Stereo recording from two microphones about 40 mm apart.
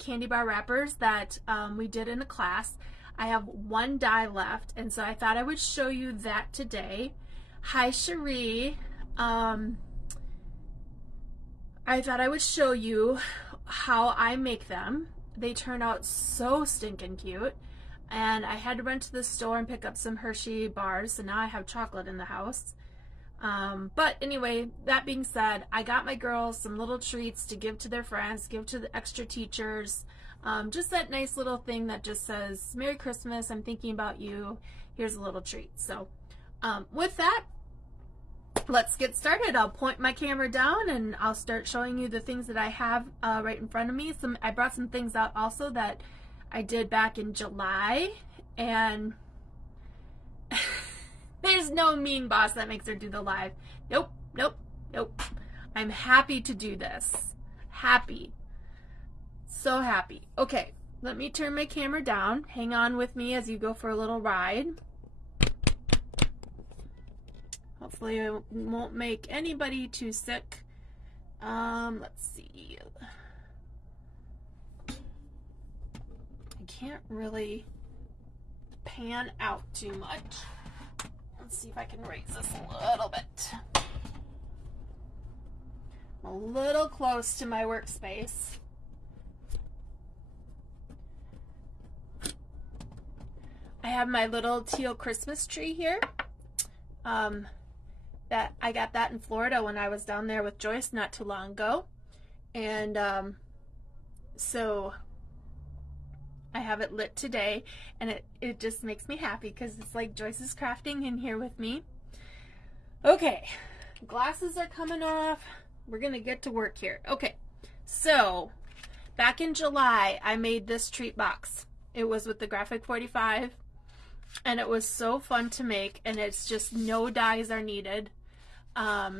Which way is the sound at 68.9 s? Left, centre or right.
Centre.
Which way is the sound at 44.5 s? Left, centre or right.
Right.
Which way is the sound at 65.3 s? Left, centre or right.
Left.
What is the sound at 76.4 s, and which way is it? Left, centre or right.
Speech, centre.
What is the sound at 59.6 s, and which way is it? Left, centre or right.
A woman's voice, right.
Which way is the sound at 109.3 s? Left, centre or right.
Left.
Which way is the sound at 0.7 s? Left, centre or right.
Right.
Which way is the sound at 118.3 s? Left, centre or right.
Centre.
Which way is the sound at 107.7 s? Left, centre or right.
Centre.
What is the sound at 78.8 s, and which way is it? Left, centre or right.
A woman's voice, centre.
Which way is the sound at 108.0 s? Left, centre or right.
Centre.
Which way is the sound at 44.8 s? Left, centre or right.
Right.